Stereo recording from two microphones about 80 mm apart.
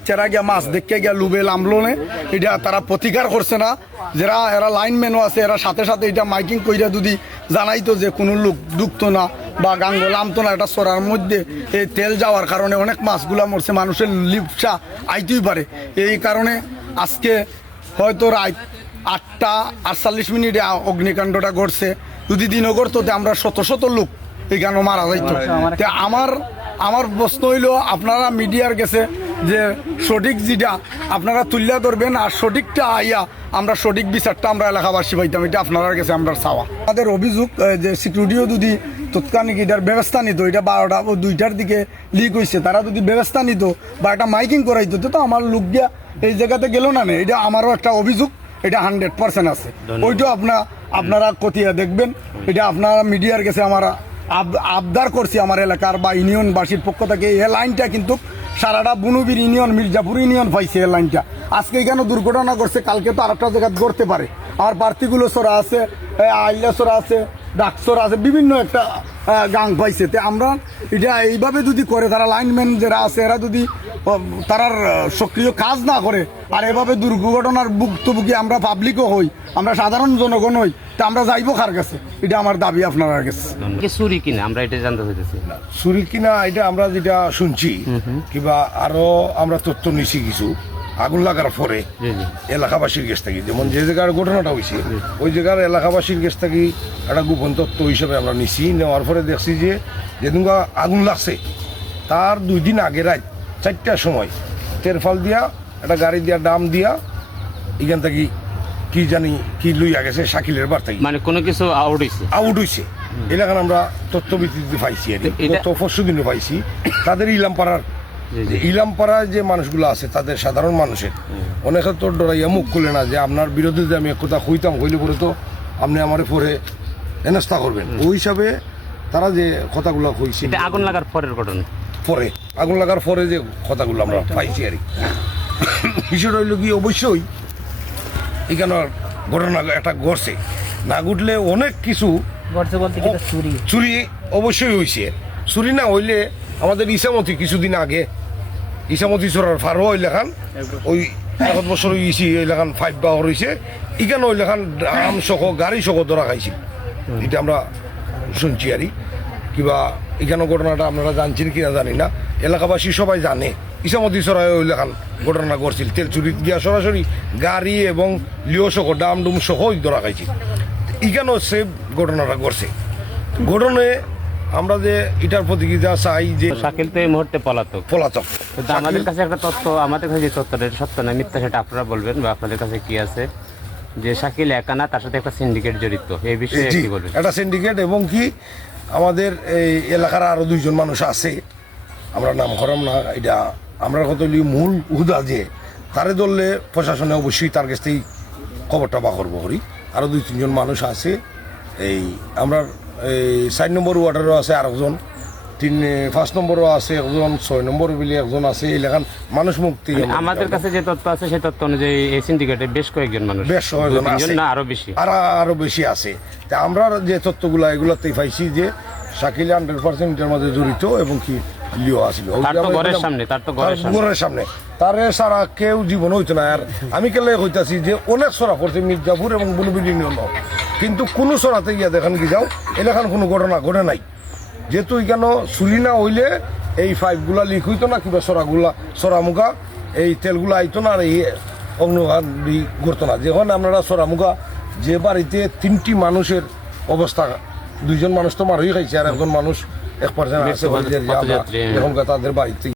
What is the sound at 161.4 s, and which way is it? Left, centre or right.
A man's voice, centre.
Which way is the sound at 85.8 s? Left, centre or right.
Right.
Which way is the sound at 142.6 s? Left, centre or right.
Centre.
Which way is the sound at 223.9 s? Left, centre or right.
Centre.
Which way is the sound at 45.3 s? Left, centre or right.
Right.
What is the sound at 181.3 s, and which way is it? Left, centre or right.
Speech, centre.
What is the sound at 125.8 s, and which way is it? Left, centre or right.
A man's voice, right.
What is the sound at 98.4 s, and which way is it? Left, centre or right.
Speech, right.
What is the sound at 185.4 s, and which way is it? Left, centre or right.
A man's voice, centre.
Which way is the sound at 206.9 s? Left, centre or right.
Centre.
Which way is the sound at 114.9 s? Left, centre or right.
Right.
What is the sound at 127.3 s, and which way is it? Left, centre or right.
Speech, right.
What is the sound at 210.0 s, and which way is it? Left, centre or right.
Speech, centre.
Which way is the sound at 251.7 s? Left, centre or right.
Centre.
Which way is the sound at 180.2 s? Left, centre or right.
Centre.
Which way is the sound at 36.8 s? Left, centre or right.
Right.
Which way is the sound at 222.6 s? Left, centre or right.
Centre.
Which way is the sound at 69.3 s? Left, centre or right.
Right.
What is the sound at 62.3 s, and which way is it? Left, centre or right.
Speech, right.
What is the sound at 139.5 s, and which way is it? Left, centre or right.
Speech, centre.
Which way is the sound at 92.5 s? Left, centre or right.
Centre.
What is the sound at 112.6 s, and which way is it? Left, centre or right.
Speech, right.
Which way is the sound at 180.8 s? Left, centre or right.
Left.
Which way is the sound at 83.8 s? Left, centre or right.
Centre.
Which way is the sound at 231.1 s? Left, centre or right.
Centre.